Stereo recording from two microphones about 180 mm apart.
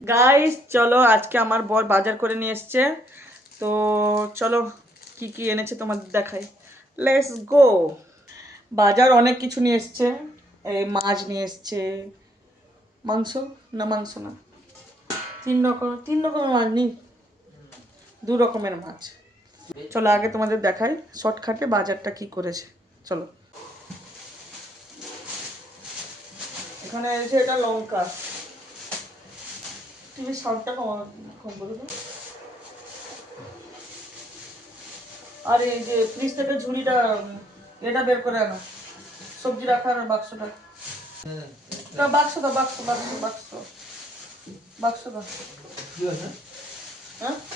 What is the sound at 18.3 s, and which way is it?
Speech, 20° right (ahead or behind).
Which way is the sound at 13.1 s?
25° right (ahead or behind).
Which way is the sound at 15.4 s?
15° right (ahead or behind).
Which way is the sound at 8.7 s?
20° right (ahead or behind).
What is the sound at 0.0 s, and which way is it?
A woman's voice, 15° right (ahead or behind).